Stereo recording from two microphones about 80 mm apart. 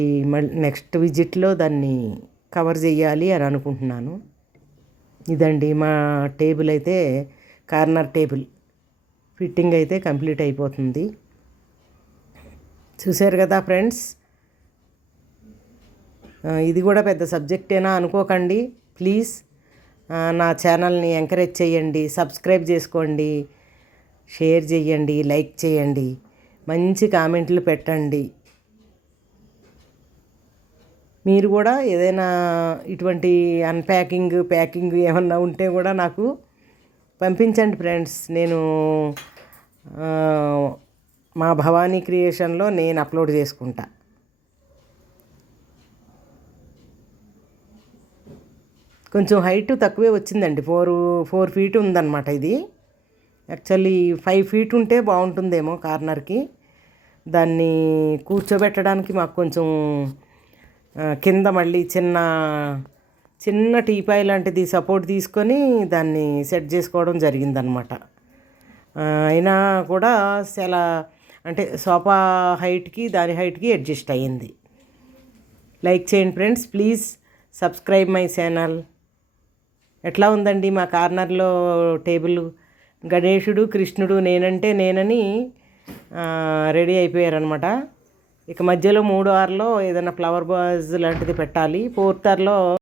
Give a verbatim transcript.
మళ్ళీ నెక్స్ట్ విజిట్లో దాన్ని కవర్ చేయాలి అని అనుకుంటున్నాను. ఇదండి మా టేబుల్ అయితే, కార్నర్ టేబుల్ ఫిట్టింగ్ అయితే కంప్లీట్ అయిపోతుంది. చూశారు కదా ఫ్రెండ్స్, ఇది కూడా పెద్ద సబ్జెక్టేనా అనుకోకండి. ప్లీజ్ నా ఛానల్ని ఎంకరేజ్ చేయండి, సబ్స్క్రైబ్ చేసుకోండి, షేర్ చేయండి, లైక్ చేయండి, మంచి కామెంట్లు పెట్టండి. మీరు కూడా ఏదైనా ఇటువంటి అన్ప్యాకింగ్ ప్యాకింగ్ ఏమన్నా ఉంటే కూడా నాకు పంపించండి ఫ్రెండ్స్. నేను మా భవానీ క్రియేషన్లో నేను అప్లోడ్ చేసుకుంటా. కొంచెం హైట్ తక్కువే వచ్చిందండి, ఫోర్ ఫోర్ ఫీట్ ఉందన్నమాట. ఇది యాక్చువల్లీ ఫైవ్ ఫీట్ ఉంటే బాగుంటుందేమో కార్నర్కి. దాన్ని కూర్చోబెట్టడానికి మాకు కొంచెం కింద మళ్ళీ చిన్న చిన్న టీపాయ్ లాంటిది సపోర్ట్ తీసుకొని దాన్ని సెట్ చేసుకోవడం జరిగిందనమాట. అయినా కూడా చాలా అంటే సోఫా హైట్కి దాని హైట్కి అడ్జస్ట్ అయ్యింది. లైక్ చేయండి friends, please subscribe my channel. ఎట్లా ఉందండి మా కార్నర్లో టేబుల్? గణేశుడు, కృష్ణుడు, నేనంటే నేనని రెడీ అయిపోయారనమాట. ఇక మధ్యలో మూడో ఆర్లో ఏదైనా ఫ్లవర్ వాజ్ లాంటిది పెట్టాలి. ఫోర్త్ ఆర్లో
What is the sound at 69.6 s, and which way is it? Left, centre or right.
Speech, right.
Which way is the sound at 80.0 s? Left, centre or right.
Right.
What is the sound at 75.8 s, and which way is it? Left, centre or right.
Speech, right.